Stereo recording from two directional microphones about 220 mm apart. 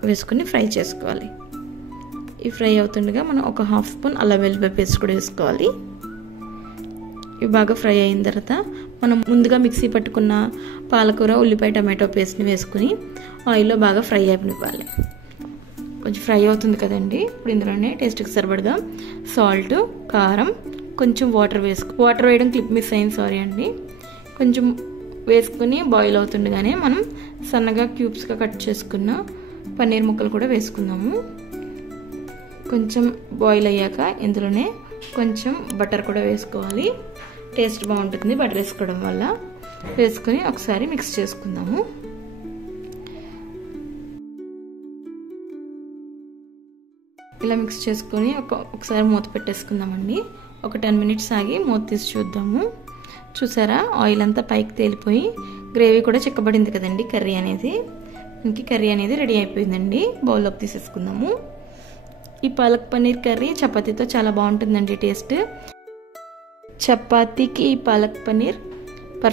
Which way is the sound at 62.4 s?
50° right (ahead or behind).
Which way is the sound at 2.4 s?
50° right (ahead or behind).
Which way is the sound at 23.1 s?
50° right (ahead or behind).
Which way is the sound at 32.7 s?
45° right (ahead or behind).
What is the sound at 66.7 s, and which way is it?
A woman's voice, 35° right (ahead or behind).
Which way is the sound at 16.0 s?
55° right (ahead or behind).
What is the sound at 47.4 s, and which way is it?
A woman's voice, 40° right (ahead or behind).